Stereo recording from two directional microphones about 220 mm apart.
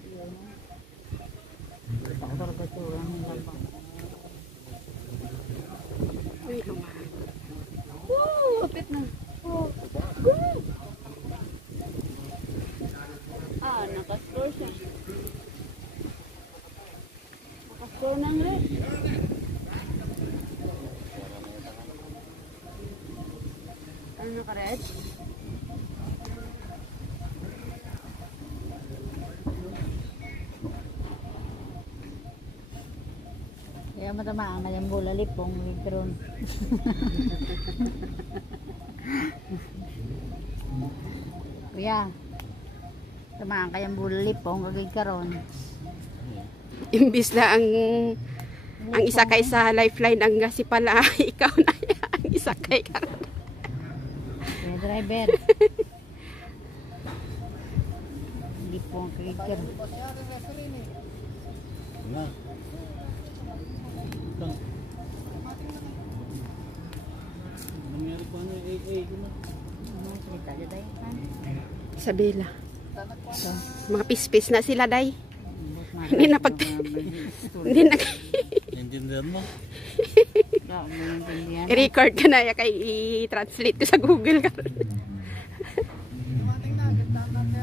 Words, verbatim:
Faktor kecurangan gampang. Wih, lumayan. Wuh, lupit nah. Oh. Ah, naka-store siya. Naka-store nang rin. Ano naka-red? Kaya matamaan na yung bola lipong litron. Kuya, tamaan kayang bola lipong kagay karon. Imbis na ang ang isa kay sa lifeline ang gasi pala, ikaw na yan, ang isa kay karon. Kuya driver. Lipong kagay karon. Na. Sa Bella. Mga pispis na sila, day. Hindi na pag... Hindi na... Intindihan mo? I-record ka na, kay i-translate ko sa Google ka.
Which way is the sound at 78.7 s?
50° left (ahead or behind).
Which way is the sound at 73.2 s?
45° left (ahead or behind).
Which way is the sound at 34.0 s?
20° left (ahead or behind).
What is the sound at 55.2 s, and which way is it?
Speech, 5° right (ahead or behind).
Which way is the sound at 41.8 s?
15° left (ahead or behind).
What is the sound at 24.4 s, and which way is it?
Speech, 45° right (ahead or behind).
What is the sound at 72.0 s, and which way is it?
Speech, 35° right (ahead or behind).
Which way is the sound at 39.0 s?
40° left (ahead or behind).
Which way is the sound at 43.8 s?
15° left (ahead or behind).